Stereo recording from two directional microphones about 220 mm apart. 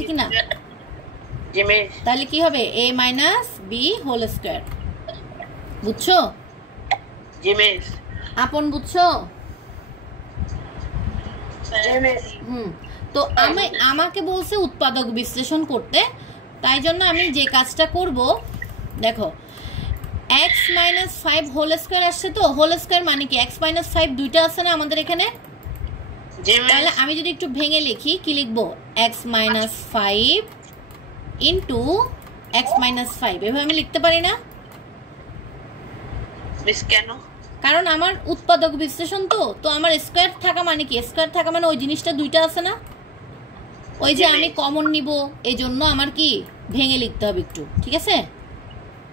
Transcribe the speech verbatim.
কি না জি মিস তাহলে কি হবে a - b হোল স্কয়ার বুঝছো জি মিস আপন বুঝছো জি মিস হুম তো আমি আমাকে বলছে উৎপাদক বিশ্লেষণ করতে তাই জন্য আমি যে কাজটা করব দেখো x - ফাইভ হোল স্কয়ার আসছে তো হোল স্কয়ার মানে কি x - ফাইভ দুইটা আছে না আমাদের এখানে জি মিস তাহলে আমি যদি একটু ভেঙে লিখি কি লিখব x - five into x - five এভাবে আমি লিখতে পারি না মিস কেন কারণ আমার উৎপাদক বিশ্লেষণ তো তো আমার স্কয়ার থাকা মানে কি স্কয়ার থাকা মানে ওই জিনিসটা দুইটা আছে না ওই যে আমি কমন নিব এজন্য আমার কি ভেঙে লিখতে হবে একটু ঠিক আছে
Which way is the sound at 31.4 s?
30° left (ahead or behind).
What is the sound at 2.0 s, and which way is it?
A woman's voice, 30° left (ahead or behind).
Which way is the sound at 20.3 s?
30° left (ahead or behind).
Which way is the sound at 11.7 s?
30° right (ahead or behind).